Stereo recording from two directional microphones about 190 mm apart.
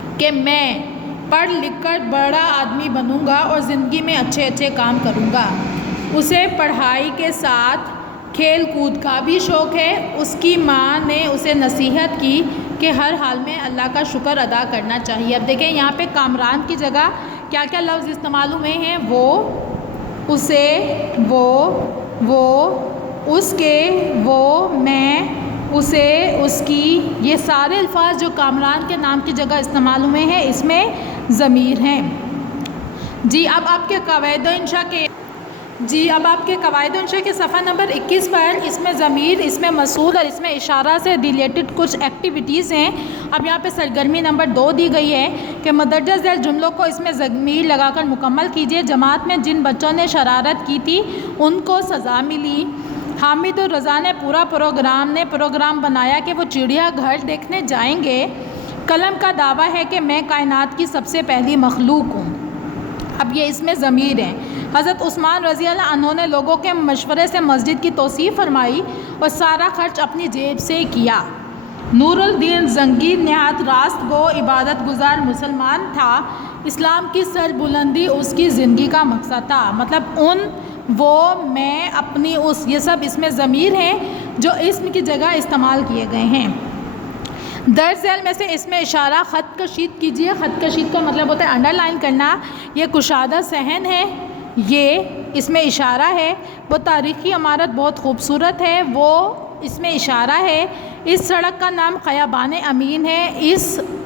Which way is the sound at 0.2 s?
45° left (ahead or behind).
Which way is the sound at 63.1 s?
50° left (ahead or behind).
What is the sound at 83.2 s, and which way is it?
A woman's voice, 50° left (ahead or behind).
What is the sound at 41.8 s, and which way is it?
A woman's voice, 50° left (ahead or behind).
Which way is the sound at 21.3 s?
50° left (ahead or behind).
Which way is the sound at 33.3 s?
50° left (ahead or behind).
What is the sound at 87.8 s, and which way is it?
A woman's voice, 50° left (ahead or behind).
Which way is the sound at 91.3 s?
45° left (ahead or behind).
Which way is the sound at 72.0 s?
35° left (ahead or behind).